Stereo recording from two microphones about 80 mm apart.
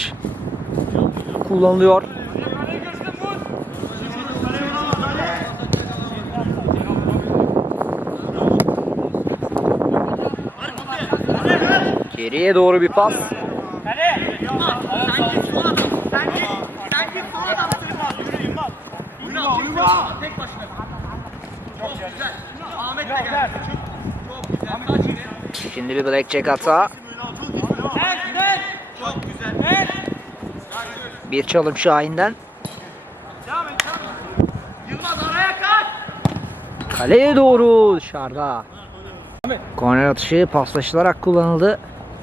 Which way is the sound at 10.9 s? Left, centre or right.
Left.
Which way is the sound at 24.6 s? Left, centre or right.
Right.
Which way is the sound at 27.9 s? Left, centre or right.
Left.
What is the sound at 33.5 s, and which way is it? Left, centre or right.
Chop, centre.